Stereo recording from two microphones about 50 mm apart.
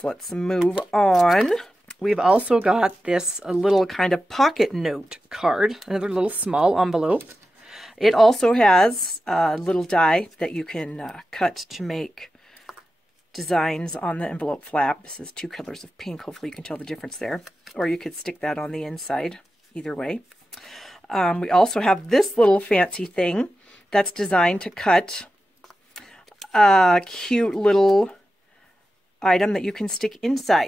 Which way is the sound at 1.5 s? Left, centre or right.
Centre.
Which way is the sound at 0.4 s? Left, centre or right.
Centre.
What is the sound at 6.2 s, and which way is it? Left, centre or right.
Speech, right.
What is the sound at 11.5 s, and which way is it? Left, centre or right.
A woman's voice, centre.